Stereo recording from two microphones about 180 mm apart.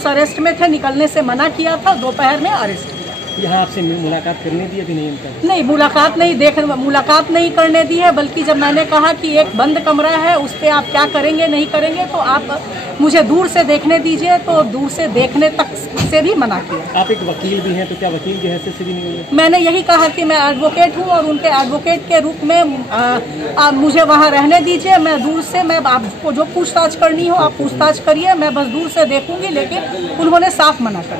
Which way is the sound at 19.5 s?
25° right (ahead or behind).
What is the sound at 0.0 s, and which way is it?
A woman's voice, 25° right (ahead or behind).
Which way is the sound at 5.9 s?
25° right (ahead or behind).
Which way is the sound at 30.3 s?
20° right (ahead or behind).